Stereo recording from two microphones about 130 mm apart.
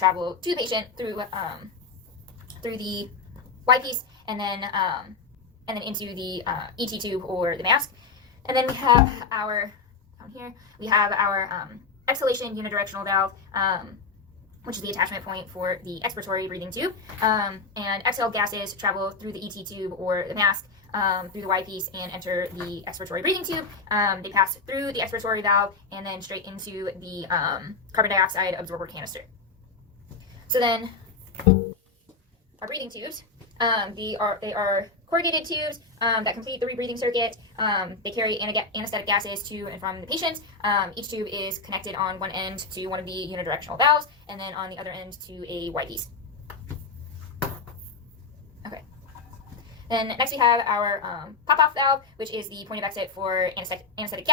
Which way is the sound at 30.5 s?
40° right (ahead or behind).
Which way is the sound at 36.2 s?
35° right (ahead or behind).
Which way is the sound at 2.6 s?
35° right (ahead or behind).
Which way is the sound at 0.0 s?
35° right (ahead or behind).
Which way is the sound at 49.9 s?
35° right (ahead or behind).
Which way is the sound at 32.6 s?
30° right (ahead or behind).